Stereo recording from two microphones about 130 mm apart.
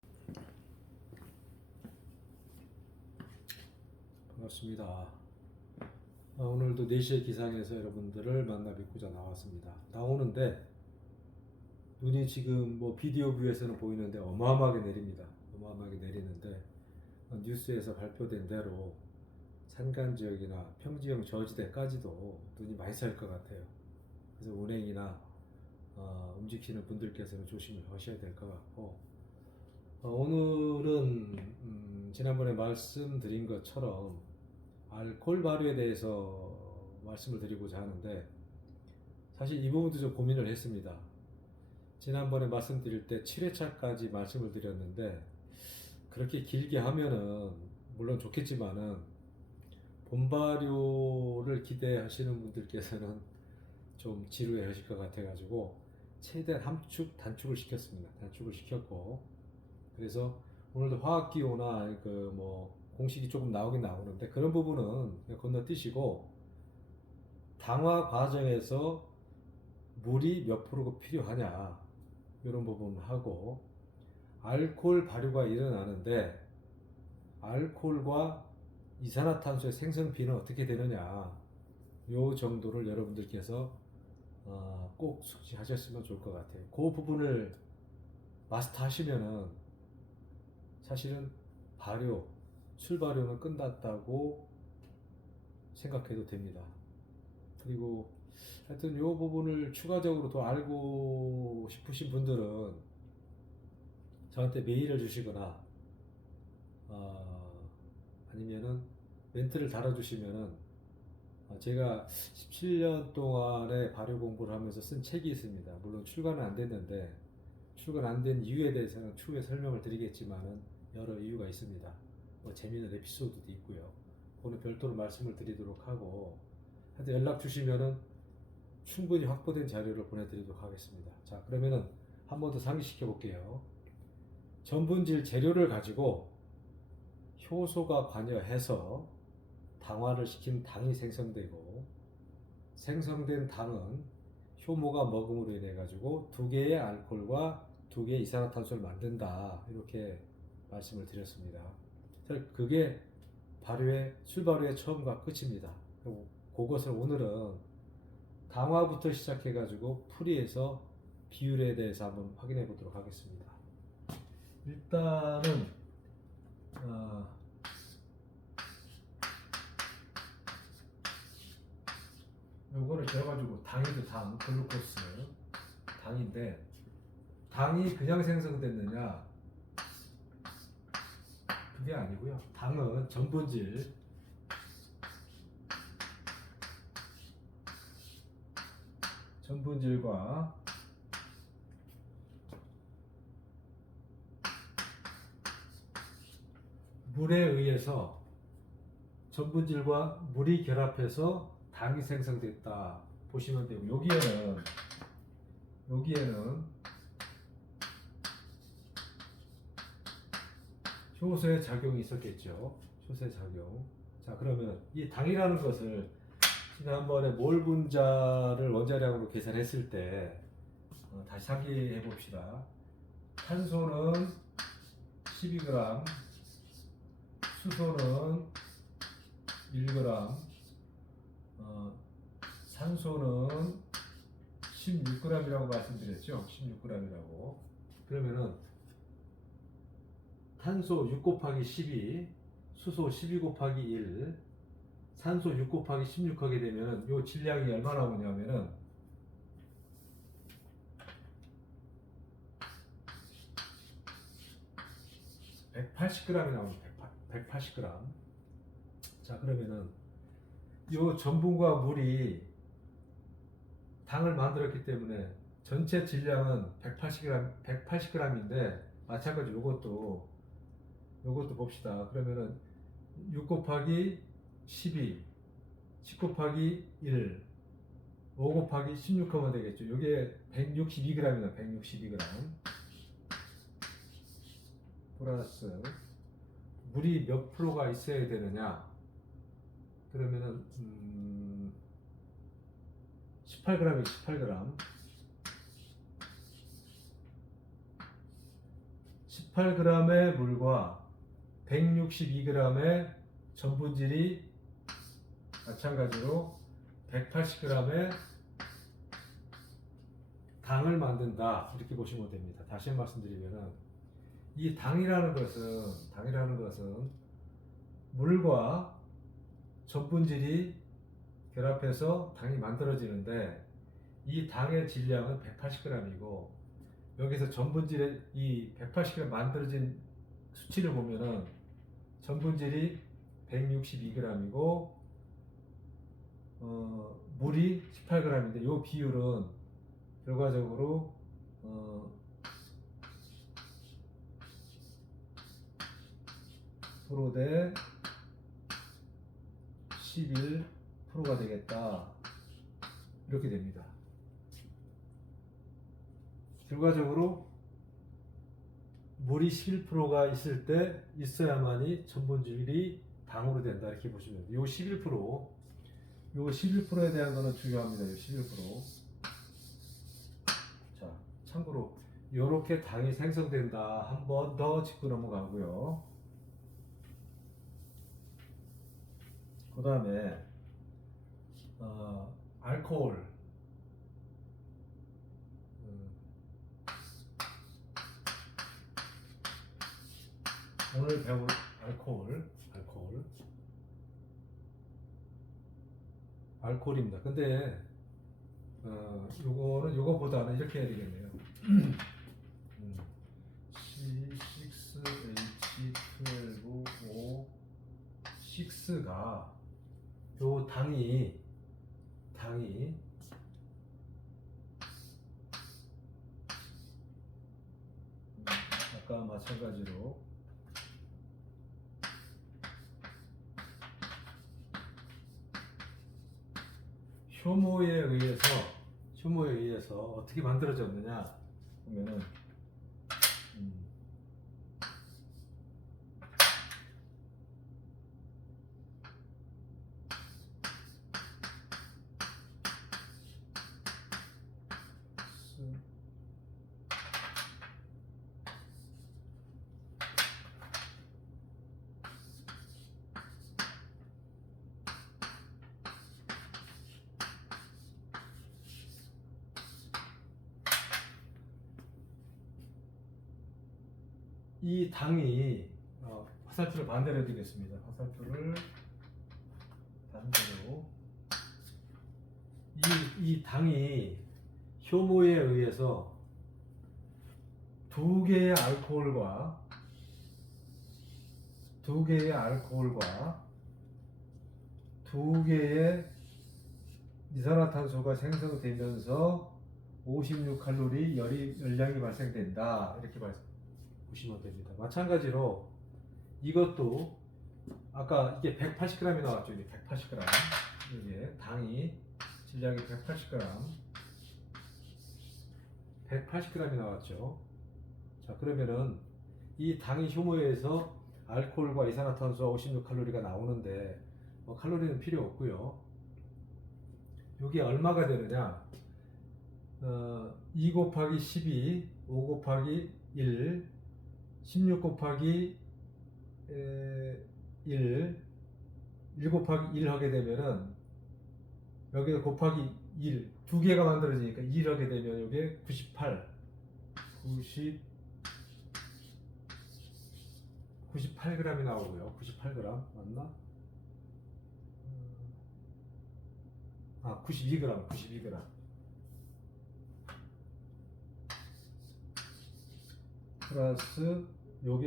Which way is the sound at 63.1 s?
40° left (ahead or behind).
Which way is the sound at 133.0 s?
35° left (ahead or behind).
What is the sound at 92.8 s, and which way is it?
Speech, 35° left (ahead or behind).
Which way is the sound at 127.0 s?
30° left (ahead or behind).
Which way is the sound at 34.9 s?
35° left (ahead or behind).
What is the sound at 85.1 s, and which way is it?
Speech, 35° left (ahead or behind).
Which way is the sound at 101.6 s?
40° left (ahead or behind).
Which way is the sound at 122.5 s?
35° left (ahead or behind).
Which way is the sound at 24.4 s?
35° left (ahead or behind).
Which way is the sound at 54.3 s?
40° left (ahead or behind).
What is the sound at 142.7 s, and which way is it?
Speech, 35° left (ahead or behind).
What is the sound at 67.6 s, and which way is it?
Speech, 40° left (ahead or behind).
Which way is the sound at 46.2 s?
35° left (ahead or behind).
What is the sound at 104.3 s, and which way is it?
Speech, 40° left (ahead or behind).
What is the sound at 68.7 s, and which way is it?
Mantra, 45° left (ahead or behind).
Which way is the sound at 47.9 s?
40° left (ahead or behind).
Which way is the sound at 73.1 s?
40° left (ahead or behind).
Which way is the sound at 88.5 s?
35° left (ahead or behind).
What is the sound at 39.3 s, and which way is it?
Speech, 35° left (ahead or behind).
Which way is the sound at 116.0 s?
40° left (ahead or behind).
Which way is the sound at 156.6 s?
35° left (ahead or behind).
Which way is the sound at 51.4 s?
35° left (ahead or behind).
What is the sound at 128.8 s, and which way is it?
Speech, 35° left (ahead or behind).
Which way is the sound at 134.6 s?
40° left (ahead or behind).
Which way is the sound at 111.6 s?
35° left (ahead or behind).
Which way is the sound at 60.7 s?
35° left (ahead or behind).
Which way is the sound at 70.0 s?
35° left (ahead or behind).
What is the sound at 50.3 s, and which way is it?
Mantra, 45° left (ahead or behind).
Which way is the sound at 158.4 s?
35° left (ahead or behind).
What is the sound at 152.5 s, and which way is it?
Speech, 35° left (ahead or behind).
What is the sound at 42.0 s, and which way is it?
Speech, 35° left (ahead or behind).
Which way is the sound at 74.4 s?
35° left (ahead or behind).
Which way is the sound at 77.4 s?
35° left (ahead or behind).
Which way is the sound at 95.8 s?
35° left (ahead or behind).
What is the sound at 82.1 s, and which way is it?
Speech, 40° left (ahead or behind).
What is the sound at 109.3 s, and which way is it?
Speech, 35° left (ahead or behind).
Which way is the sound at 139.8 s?
35° left (ahead or behind).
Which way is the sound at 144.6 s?
40° left (ahead or behind).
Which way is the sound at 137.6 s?
35° left (ahead or behind).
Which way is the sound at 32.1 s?
35° left (ahead or behind).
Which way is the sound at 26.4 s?
35° left (ahead or behind).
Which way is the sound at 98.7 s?
35° left (ahead or behind).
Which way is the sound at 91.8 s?
40° left (ahead or behind).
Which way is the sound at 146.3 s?
40° left (ahead or behind).